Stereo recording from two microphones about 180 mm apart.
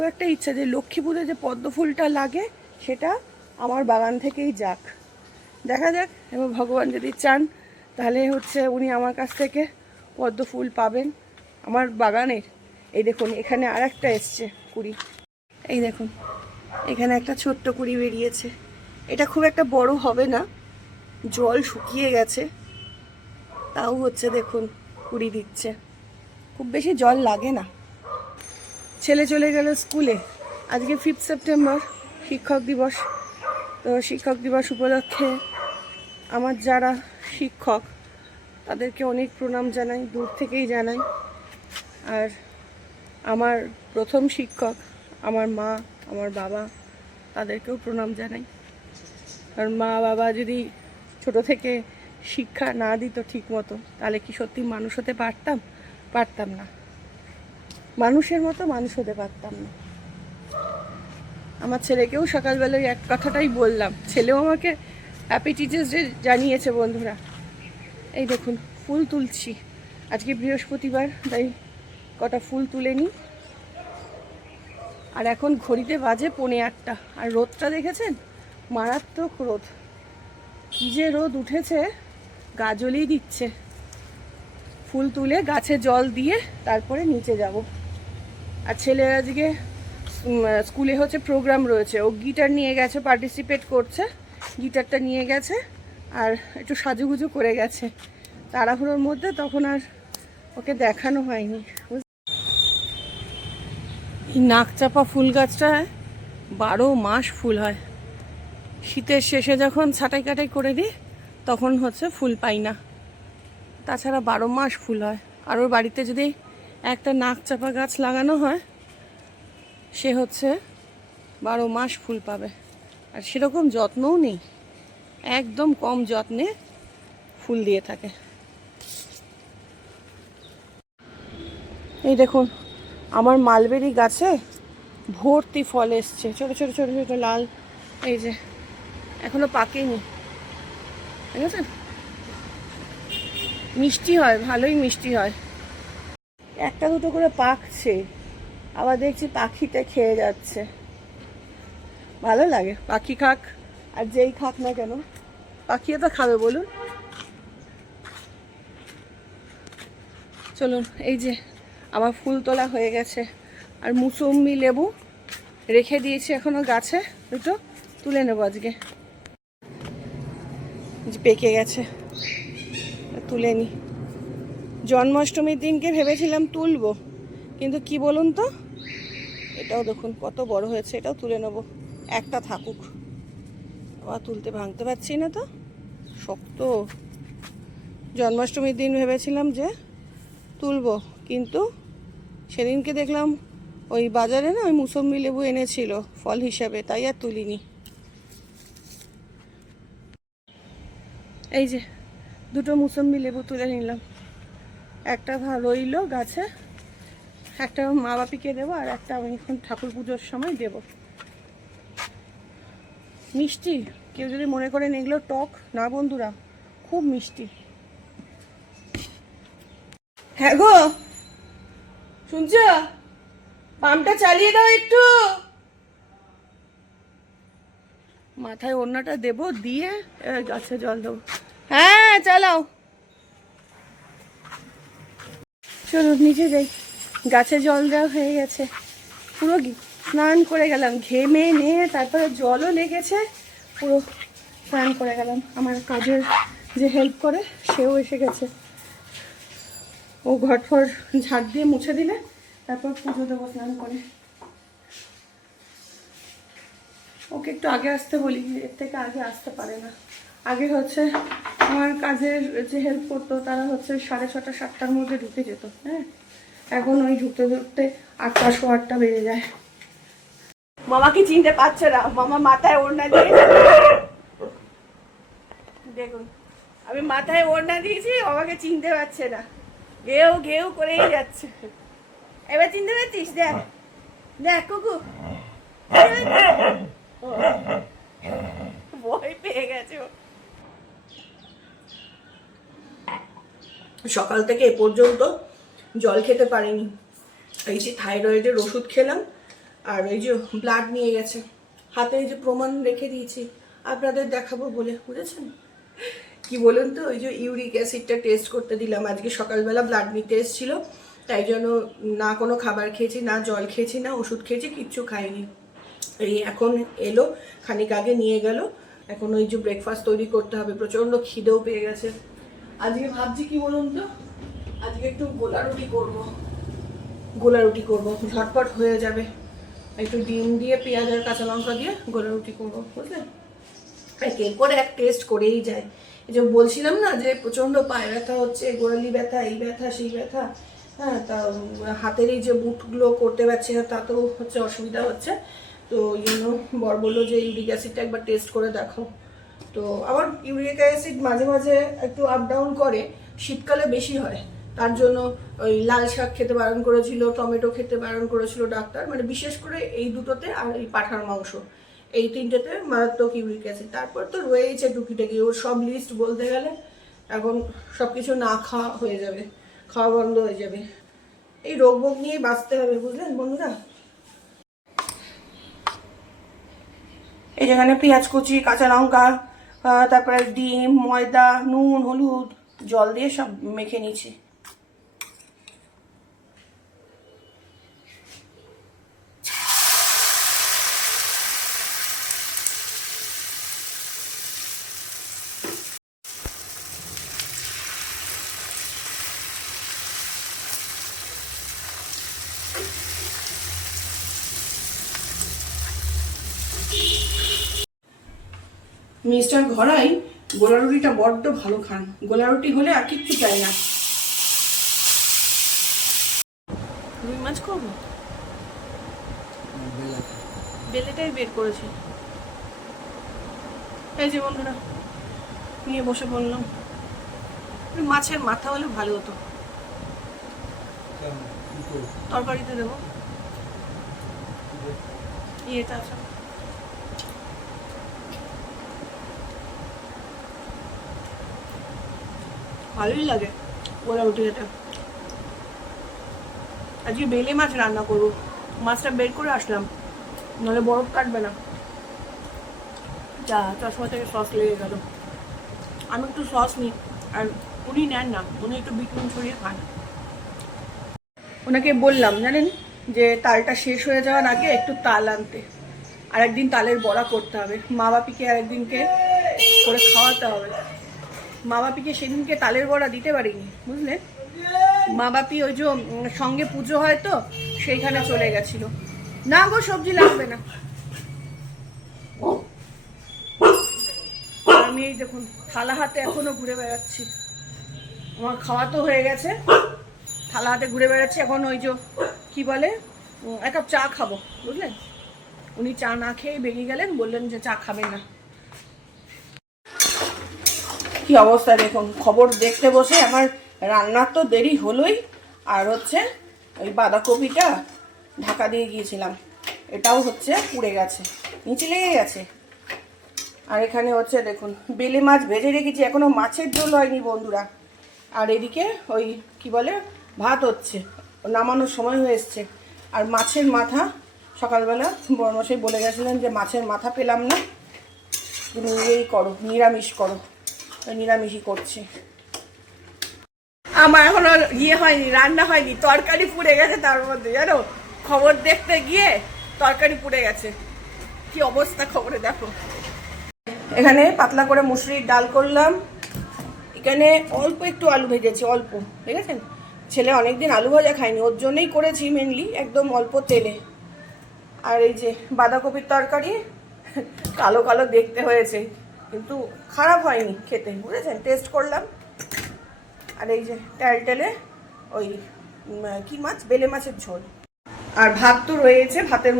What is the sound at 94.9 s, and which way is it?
Speech, 10° right (ahead or behind).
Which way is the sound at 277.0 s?
5° right (ahead or behind).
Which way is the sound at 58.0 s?
10° right (ahead or behind).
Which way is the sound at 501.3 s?
10° right (ahead or behind).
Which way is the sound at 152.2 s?
10° right (ahead or behind).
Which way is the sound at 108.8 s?
10° right (ahead or behind).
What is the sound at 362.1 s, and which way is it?
Speech, centre (ahead or behind).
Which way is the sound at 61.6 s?
10° right (ahead or behind).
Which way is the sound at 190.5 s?
5° right (ahead or behind).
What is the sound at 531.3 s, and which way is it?
Speech, 10° right (ahead or behind).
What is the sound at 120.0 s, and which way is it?
Speech, 5° right (ahead or behind).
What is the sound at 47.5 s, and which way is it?
Speech, 10° right (ahead or behind).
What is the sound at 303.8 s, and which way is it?
A woman's voice, 5° right (ahead or behind).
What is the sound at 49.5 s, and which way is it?
Speech, 10° right (ahead or behind).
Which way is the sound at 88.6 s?
5° right (ahead or behind).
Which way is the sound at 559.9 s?
20° right (ahead or behind).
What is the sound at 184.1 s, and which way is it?
Speech, centre (ahead or behind).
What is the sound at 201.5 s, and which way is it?
A woman's voice, centre (ahead or behind).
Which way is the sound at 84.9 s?
10° right (ahead or behind).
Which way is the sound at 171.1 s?
5° right (ahead or behind).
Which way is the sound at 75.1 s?
10° right (ahead or behind).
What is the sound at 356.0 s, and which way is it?
Speech, centre (ahead or behind).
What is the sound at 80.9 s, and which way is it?
Speech, 5° right (ahead or behind).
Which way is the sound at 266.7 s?
5° right (ahead or behind).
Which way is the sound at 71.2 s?
15° right (ahead or behind).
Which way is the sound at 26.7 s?
5° right (ahead or behind).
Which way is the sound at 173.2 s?
5° right (ahead or behind).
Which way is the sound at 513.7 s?
10° right (ahead or behind).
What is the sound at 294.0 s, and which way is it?
A woman's voice, centre (ahead or behind).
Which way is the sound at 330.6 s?
5° left (ahead or behind).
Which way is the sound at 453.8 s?
10° right (ahead or behind).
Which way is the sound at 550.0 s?
10° right (ahead or behind).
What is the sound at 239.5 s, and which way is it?
Speech, centre (ahead or behind).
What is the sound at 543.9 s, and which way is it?
Speech, 10° right (ahead or behind).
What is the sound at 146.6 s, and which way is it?
A woman's voice, 10° right (ahead or behind).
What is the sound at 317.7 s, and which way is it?
A woman's voice, centre (ahead or behind).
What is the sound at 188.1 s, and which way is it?
Speech, 5° right (ahead or behind).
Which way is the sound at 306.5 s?
5° left (ahead or behind).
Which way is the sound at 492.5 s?
5° right (ahead or behind).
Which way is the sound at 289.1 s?
5° right (ahead or behind).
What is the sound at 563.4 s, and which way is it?
A woman's voice, 15° right (ahead or behind).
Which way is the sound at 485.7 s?
10° right (ahead or behind).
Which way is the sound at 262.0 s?
5° right (ahead or behind).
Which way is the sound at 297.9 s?
5° right (ahead or behind).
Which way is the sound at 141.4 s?
5° right (ahead or behind).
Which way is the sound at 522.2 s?
10° right (ahead or behind).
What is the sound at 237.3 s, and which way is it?
Speech, 5° right (ahead or behind).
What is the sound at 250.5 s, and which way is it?
Speech, 5° right (ahead or behind).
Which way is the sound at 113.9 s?
5° right (ahead or behind).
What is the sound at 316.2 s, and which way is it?
A woman's voice, centre (ahead or behind).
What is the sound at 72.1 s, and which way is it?
Speech, 10° right (ahead or behind).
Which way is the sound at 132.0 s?
5° right (ahead or behind).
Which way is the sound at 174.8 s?
Centre (ahead or behind).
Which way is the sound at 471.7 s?
10° right (ahead or behind).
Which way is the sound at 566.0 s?
15° right (ahead or behind).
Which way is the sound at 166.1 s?
Centre (ahead or behind).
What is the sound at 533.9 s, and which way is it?
Speech, 10° right (ahead or behind).